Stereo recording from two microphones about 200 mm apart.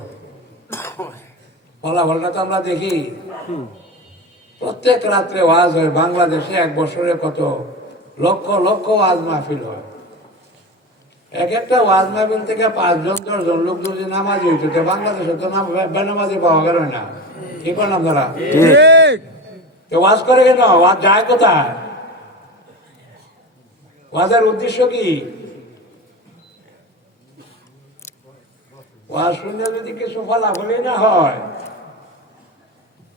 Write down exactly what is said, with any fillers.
ফলাফলটা তো আমরা দেখি, প্রত্যেক রাত্রে ওয়াজ হয়। বাংলাদেশে এক বছরে কত লক্ষ লক্ষ ওয়াজ মাহফিল হয়। এক একটা ওয়াজ মাহফিল থেকে পাঁচজন দশজন লোক যদি নামাজি হইতো, বাংলাদেশে তো বেনামাজি পাওয়া গেল না। কি করেন আপনারা? ওয়াজ করে কেন? ওয়াজ যায় কোথায়? ওয়াজের উদ্দেশ্য কি? ওয়াজ শুনে যদি কিছু ফলাফলই না হয়,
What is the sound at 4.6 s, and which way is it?
A man's voice, 60° left (ahead or behind).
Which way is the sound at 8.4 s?
60° left (ahead or behind).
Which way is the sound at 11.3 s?
60° left (ahead or behind).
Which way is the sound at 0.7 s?
10° left (ahead or behind).